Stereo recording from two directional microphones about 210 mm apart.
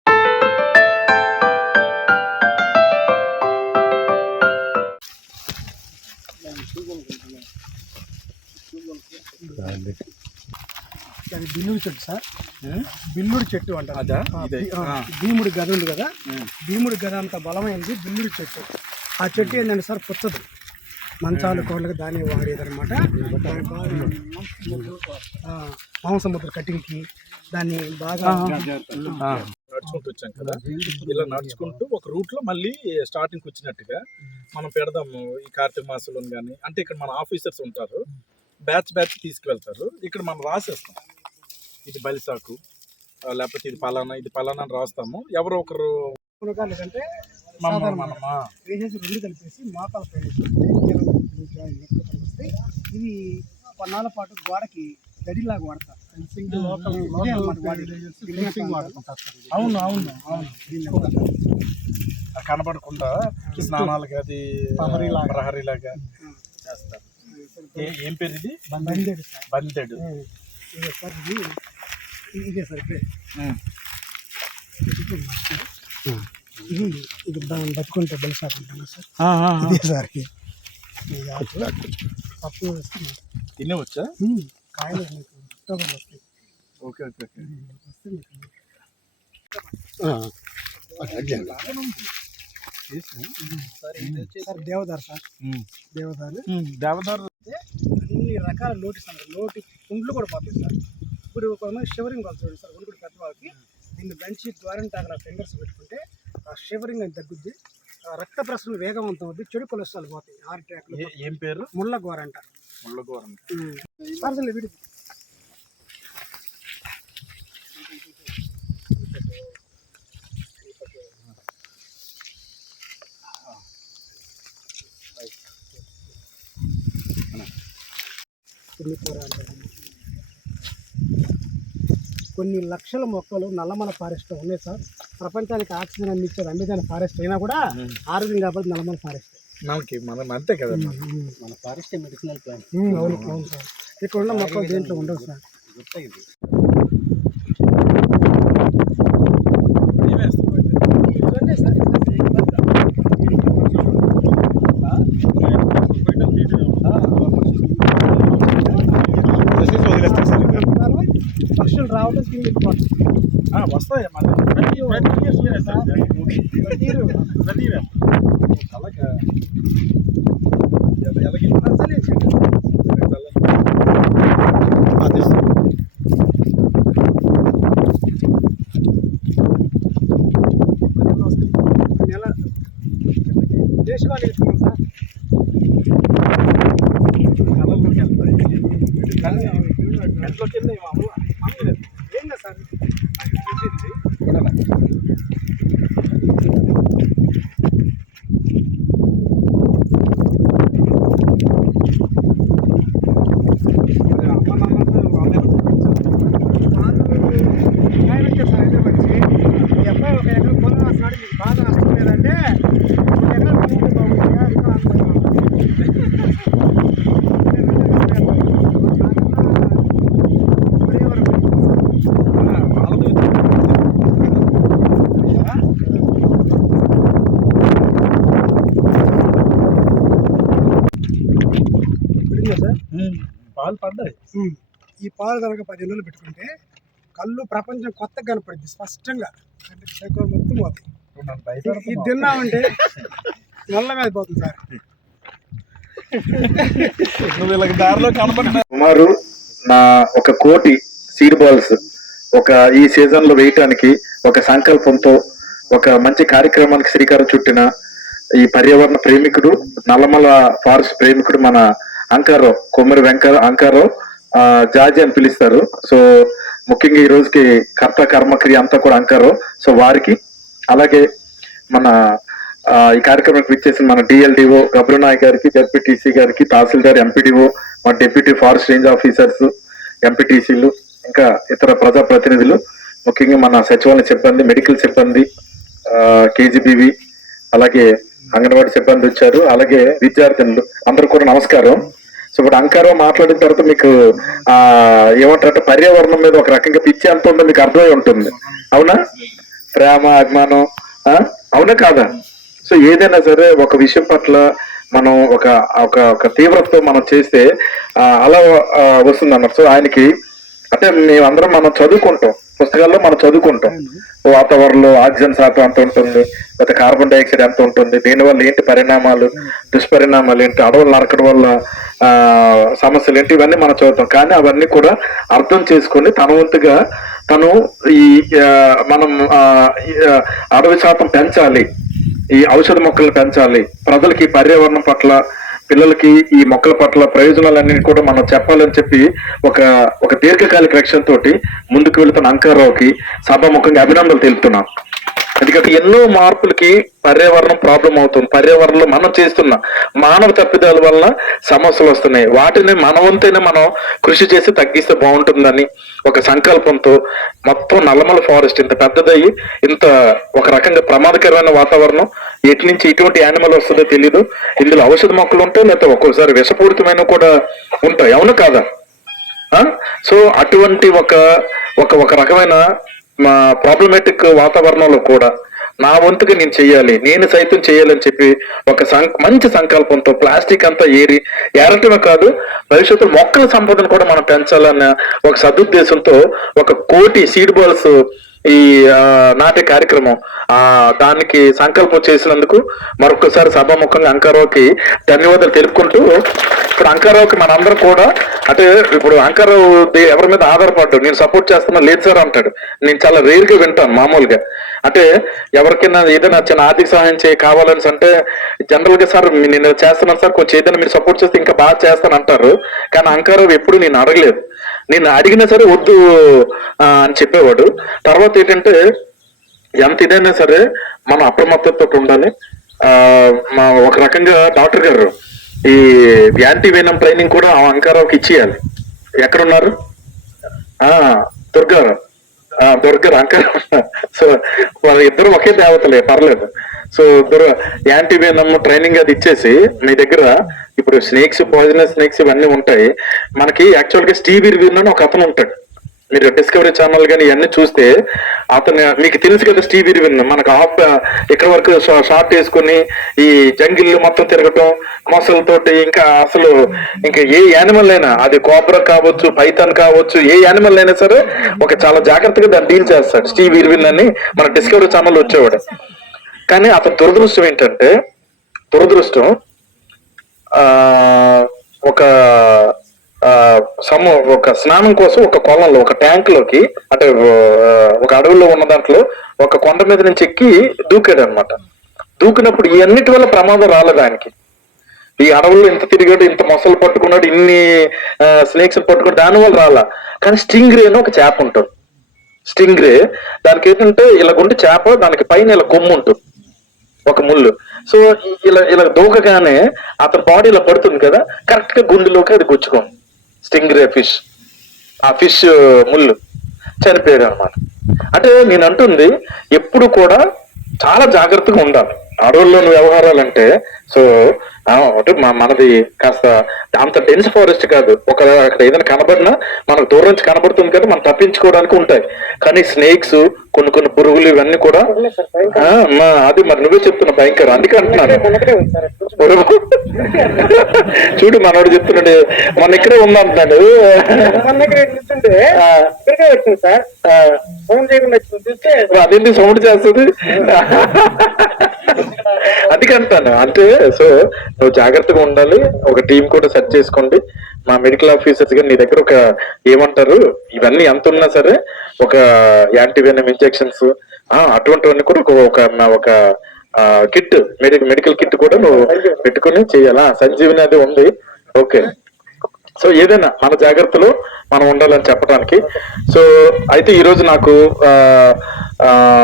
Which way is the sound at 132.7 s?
Centre (ahead or behind).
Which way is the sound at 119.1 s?
10° right (ahead or behind).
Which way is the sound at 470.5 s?
45° left (ahead or behind).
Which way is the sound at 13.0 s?
20° right (ahead or behind).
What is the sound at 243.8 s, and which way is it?
Speech, centre (ahead or behind).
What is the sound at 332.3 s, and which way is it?
A man's voice, 55° left (ahead or behind).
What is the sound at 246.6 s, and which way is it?
Speech, 50° right (ahead or behind).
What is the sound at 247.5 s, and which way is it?
A man's voice, 15° right (ahead or behind).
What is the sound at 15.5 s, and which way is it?
Speech, 15° left (ahead or behind).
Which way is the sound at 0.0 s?
Centre (ahead or behind).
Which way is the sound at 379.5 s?
50° left (ahead or behind).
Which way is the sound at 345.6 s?
55° left (ahead or behind).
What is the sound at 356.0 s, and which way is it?
Speech, 50° left (ahead or behind).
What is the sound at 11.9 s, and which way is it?
Speech, 15° left (ahead or behind).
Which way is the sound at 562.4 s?
45° left (ahead or behind).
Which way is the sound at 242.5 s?
45° right (ahead or behind).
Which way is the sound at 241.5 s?
Centre (ahead or behind).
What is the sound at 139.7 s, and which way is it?
Speech, 10° left (ahead or behind).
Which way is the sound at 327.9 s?
45° left (ahead or behind).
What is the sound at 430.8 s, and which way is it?
Speech, 45° left (ahead or behind).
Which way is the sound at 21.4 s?
10° left (ahead or behind).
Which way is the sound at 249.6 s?
45° left (ahead or behind).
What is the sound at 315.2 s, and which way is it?
Speech, 40° left (ahead or behind).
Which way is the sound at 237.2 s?
5° right (ahead or behind).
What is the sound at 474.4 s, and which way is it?
A man's voice, 55° left (ahead or behind).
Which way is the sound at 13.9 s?
5° right (ahead or behind).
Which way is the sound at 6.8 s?
10° right (ahead or behind).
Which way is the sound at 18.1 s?
10° right (ahead or behind).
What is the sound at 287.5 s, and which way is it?
A man's voice, 35° left (ahead or behind).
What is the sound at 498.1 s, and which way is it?
A man's voice, 50° left (ahead or behind).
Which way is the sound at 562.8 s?
55° left (ahead or behind).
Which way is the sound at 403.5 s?
55° left (ahead or behind).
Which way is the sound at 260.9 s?
45° left (ahead or behind).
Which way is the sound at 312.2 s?
45° left (ahead or behind).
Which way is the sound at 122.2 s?
15° right (ahead or behind).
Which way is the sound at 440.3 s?
50° left (ahead or behind).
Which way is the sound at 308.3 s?
40° left (ahead or behind).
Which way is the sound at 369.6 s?
50° left (ahead or behind).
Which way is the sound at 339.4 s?
50° left (ahead or behind).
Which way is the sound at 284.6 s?
45° left (ahead or behind).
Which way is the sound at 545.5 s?
45° left (ahead or behind).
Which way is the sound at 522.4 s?
50° left (ahead or behind).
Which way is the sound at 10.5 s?
20° right (ahead or behind).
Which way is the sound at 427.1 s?
55° left (ahead or behind).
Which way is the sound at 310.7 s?
40° left (ahead or behind).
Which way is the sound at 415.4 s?
35° left (ahead or behind).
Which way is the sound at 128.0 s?
5° left (ahead or behind).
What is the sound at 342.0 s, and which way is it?
A man's voice, 45° left (ahead or behind).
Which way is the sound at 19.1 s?
15° left (ahead or behind).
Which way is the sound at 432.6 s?
40° left (ahead or behind).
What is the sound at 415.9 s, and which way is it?
A man's voice, 45° left (ahead or behind).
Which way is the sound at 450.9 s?
45° left (ahead or behind).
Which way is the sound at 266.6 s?
50° left (ahead or behind).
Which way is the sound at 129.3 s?
25° right (ahead or behind).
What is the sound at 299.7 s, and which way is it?
A man's voice, 40° left (ahead or behind).